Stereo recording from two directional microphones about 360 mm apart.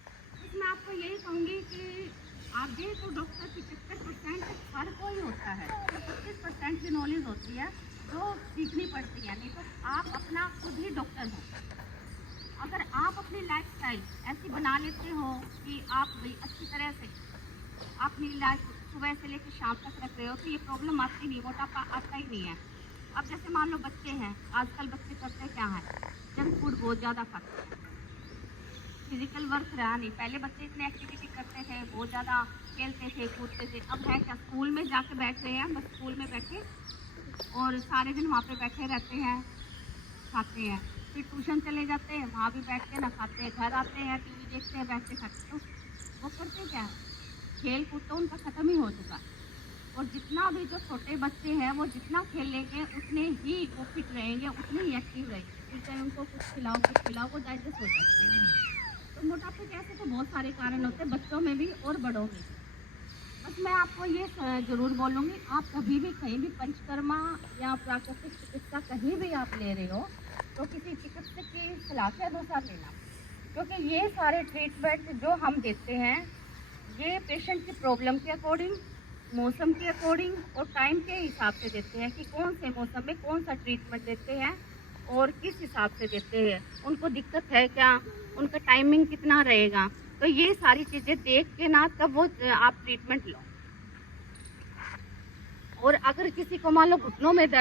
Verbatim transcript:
इसमें आपको यही कहूँगी कि आगे तो डॉक्टर पचहत्तर परसेंट हर कोई होता है, तो पच्चीस परसेंट की नॉलेज होती है जो सीखनी पड़ती है। नहीं तो आप अपना खुद ही डॉक्टर हो। अगर आप अपनी लाइफस्टाइल ऐसी बना लेते हो कि आप भाई अच्छी तरह से अपनी लाइफ सुबह से लेकर शाम तक रख रहे हो तो ये प्रॉब्लम आती नहीं, मोटापा आता ही नहीं है। अब जैसे मान लो बच्चे हैं, आजकल बच्चे करते क्या है, जंक फूड बहुत ज़्यादा खाते हैं, फिजिकल वर्क रहा नहीं। पहले बच्चे इतने एक्टिविटी करते थे, बहुत ज़्यादा खेलते थे, कूदते थे। अब है क्या, स्कूल में जाके बैठ रहे हैं, बस स्कूल में बैठे और सारे दिन वहाँ पे बैठे रहते हैं, खाते हैं। फिर ट्यूशन चले जाते हैं, वहाँ भी बैठ के ना खाते हैं, घर आते हैं टीवी देखते हैं, बैठते खाते। तो वो करते क्या है, खेल कूद तो उनका ख़त्म ही हो चुका। और जितना भी जो छोटे बच्चे हैं वो जितना खेलेंगे उतने ही वो फिट रहेंगे, उतने ही एक्टिव रहेंगे। फिर चाहे उनको कुछ खिलाओ कुछ खिलाओ वो डाइजेस्ट हो जाते हैं। तो मोटापे के ऐसे तो बहुत सारे कारण होते हैं, बच्चों में भी और बड़ों में। बस मैं आपको ये ज़रूर बोलूँगी, आप कभी भी कहीं भी पंचकर्मा या प्राकृतिक चिकित्सा कहीं भी आप ले रहे हो तो किसी चिकित्सक की सलाह के अनुसार लेना, क्योंकि ये सारे ट्रीटमेंट जो हम देते हैं ये पेशेंट की प्रॉब्लम के अकॉर्डिंग, मौसम के अकॉर्डिंग और टाइम के हिसाब से देते हैं कि कौन से मौसम में कौन सा ट्रीटमेंट देते हैं और किस हिसाब से देते हैं, उनको दिक्कत है क्या, उनका टाइमिंग कितना रहेगा। तो ये सारी चीज़ें देख के ना तब वो आप ट्रीटमेंट लो। और अगर किसी को मान लो घुटनों में दर्द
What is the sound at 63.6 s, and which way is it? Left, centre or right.
Speech, centre.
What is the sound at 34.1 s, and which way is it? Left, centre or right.
Speech, centre.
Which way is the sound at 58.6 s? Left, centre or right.
Centre.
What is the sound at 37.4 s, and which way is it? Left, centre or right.
Speech, centre.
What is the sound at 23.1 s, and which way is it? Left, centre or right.
Speech, centre.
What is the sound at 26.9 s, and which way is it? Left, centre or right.
Speech, centre.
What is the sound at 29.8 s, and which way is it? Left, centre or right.
Speech, centre.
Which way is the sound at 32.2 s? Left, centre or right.
Centre.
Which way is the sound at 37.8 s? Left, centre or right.
Centre.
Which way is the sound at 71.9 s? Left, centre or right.
Centre.